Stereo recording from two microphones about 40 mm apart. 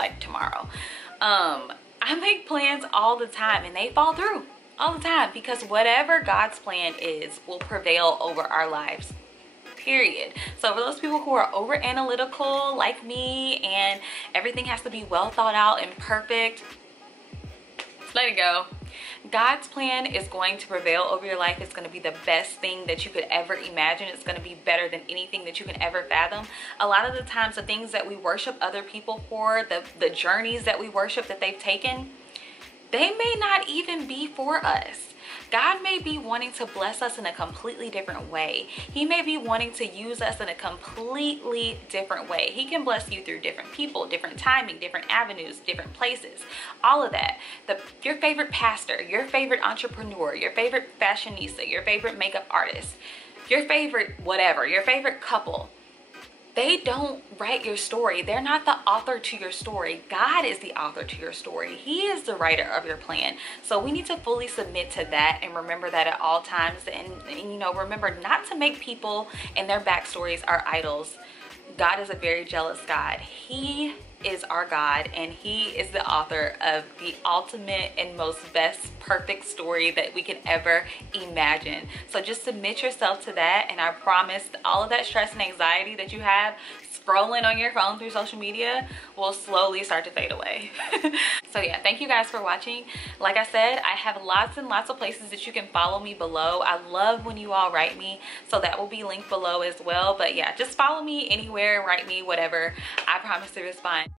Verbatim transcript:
life tomorrow. Um, I make plans all the time and they fall through all the time, because whatever God's plan is will prevail over our lives. Period. So for those people who are over analytical like me and everything has to be well thought out and perfect, let it go. God's plan is going to prevail over your life. It's going to be the best thing that you could ever imagine. It's going to be better than anything that you can ever fathom. A lot of the times, the things that we worship other people for, the, the journeys that we worship that they've taken, they may not even be for us. God may be wanting to bless us in a completely different way. He may be wanting to use us in a completely different way. He can bless you through different people, different timing, different avenues, different places, all of that. The, your favorite pastor, your favorite entrepreneur, your favorite fashionista, your favorite makeup artist, your favorite whatever, your favorite couple. They don't write your story. They're not the author to your story. God is the author to your story. He is the writer of your plan. So we need to fully submit to that and remember that at all times. And, and you know, remember not to make people and their backstories our idols. God is a very jealous God. He is our God, and he is the author of the ultimate and most best perfect story that we can ever imagine. So just submit yourself to that, and I promise all of that stress and anxiety that you have scrolling on your phone through social media will slowly start to fade away. So yeah, thank you guys for watching. Like I said, I have lots and lots of places that you can follow me below. I love when you all write me, so that will be linked below as well. But yeah, just follow me anywhere, write me, whatever. I promise to respond.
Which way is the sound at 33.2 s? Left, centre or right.
Centre.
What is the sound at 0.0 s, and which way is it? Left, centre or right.
Speech, centre.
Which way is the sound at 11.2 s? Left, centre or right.
Centre.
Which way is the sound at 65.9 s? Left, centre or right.
Centre.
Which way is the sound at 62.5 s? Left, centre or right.
Centre.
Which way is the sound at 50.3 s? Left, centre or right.
Centre.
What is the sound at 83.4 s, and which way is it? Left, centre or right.
Speech, centre.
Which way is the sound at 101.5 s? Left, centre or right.
Centre.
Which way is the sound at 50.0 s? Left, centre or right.
Centre.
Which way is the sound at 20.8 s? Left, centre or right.
Centre.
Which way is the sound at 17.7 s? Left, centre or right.
Centre.